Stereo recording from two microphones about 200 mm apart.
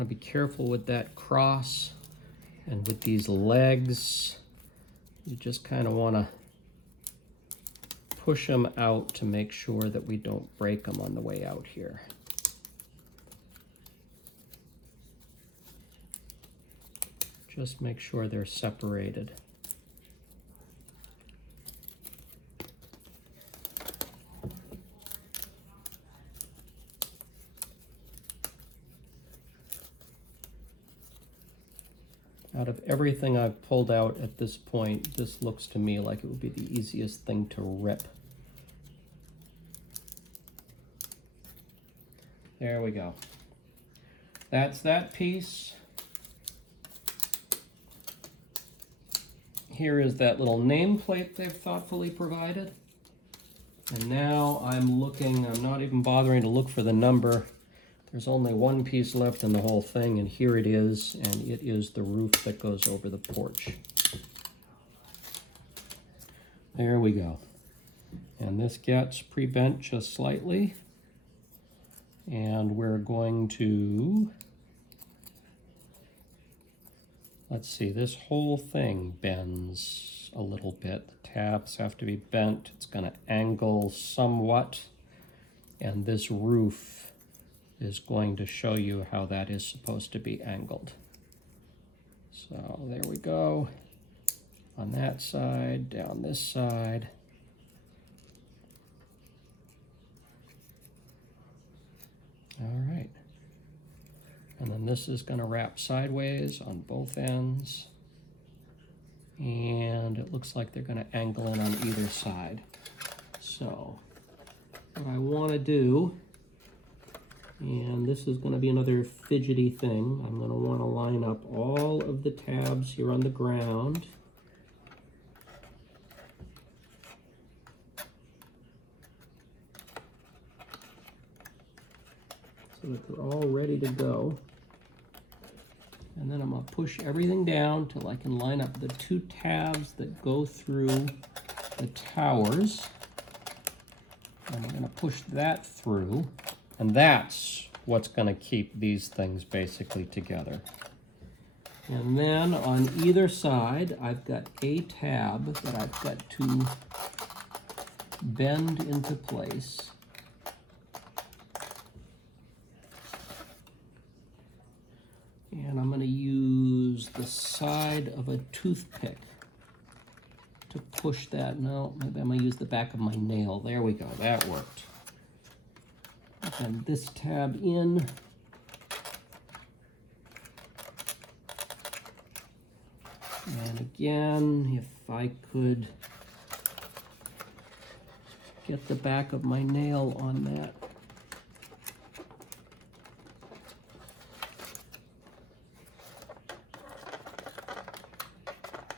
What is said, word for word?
Be careful with that cross and with these legs. You just kind of want to push them out to make sure that we don't break them on the way out here. Just make sure they're separated. Out of everything I've pulled out at this point, this looks to me like it would be the easiest thing to rip. There we go. That's that piece. Here is that little nameplate they've thoughtfully provided. And now I'm looking, I'm not even bothering to look for the number. There's only one piece left in the whole thing, and here it is, and it is the roof that goes over the porch. There we go. And this gets pre-bent just slightly, and we're going to, let's see, this whole thing bends a little bit. The tabs have to be bent. It's going to angle somewhat, and this roof is going to show you how that is supposed to be angled. So there we go. On that side, down this side. All right. And then this is gonna wrap sideways on both ends. And it looks like they're gonna angle in on either side. So what I wanna do, and this is going to be another fidgety thing. I'm going to want to line up all of the tabs here on the ground. So that they're all ready to go. And then I'm going to push everything down till I can line up the two tabs that go through the towers. And I'm going to push that through. And that's what's going to keep these things basically together. And then on either side, I've got a tab that I've got to bend into place. And I'm going to use the side of a toothpick to push that. No, maybe I'm going to use the back of my nail. There we go. That worked. And this tab in. And again, if I could get the back of my nail on that.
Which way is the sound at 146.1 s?
10° left (ahead or behind).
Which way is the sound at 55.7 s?
40° left (ahead or behind).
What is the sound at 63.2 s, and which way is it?
Speech, 25° left (ahead or behind).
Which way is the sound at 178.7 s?
5° left (ahead or behind).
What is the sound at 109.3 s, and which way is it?
Speech, 45° left (ahead or behind).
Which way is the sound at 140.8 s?
5° left (ahead or behind).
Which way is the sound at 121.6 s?
15° left (ahead or behind).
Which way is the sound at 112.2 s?
45° left (ahead or behind).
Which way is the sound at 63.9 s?
25° left (ahead or behind).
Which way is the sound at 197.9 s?
15° left (ahead or behind).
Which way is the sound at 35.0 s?
20° left (ahead or behind).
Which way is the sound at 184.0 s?
35° left (ahead or behind).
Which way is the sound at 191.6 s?
15° left (ahead or behind).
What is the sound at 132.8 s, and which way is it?
Speech, 10° left (ahead or behind).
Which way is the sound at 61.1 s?
30° left (ahead or behind).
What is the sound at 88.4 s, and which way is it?
Speech, 45° left (ahead or behind).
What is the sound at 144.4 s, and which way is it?
Speech, 15° left (ahead or behind).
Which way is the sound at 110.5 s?
45° left (ahead or behind).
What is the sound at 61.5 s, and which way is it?
Speech, 45° left (ahead or behind).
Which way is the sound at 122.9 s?
30° left (ahead or behind).